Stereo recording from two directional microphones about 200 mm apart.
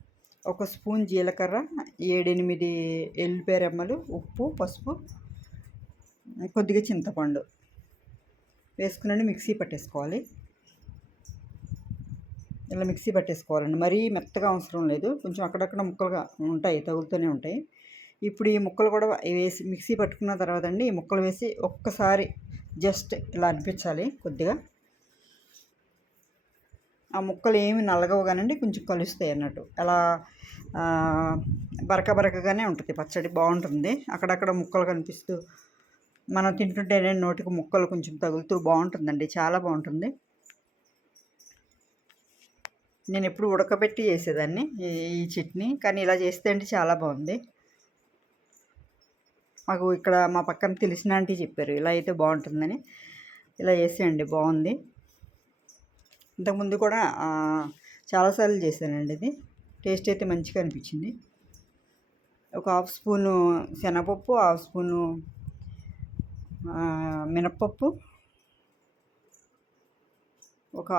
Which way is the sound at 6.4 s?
10° left (ahead or behind).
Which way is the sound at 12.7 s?
10° left (ahead or behind).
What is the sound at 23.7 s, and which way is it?
Speech, 10° left (ahead or behind).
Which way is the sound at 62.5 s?
5° left (ahead or behind).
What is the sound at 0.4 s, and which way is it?
Speech, 15° left (ahead or behind).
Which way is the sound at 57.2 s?
15° left (ahead or behind).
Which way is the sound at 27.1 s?
15° left (ahead or behind).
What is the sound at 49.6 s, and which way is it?
Speech, 10° left (ahead or behind).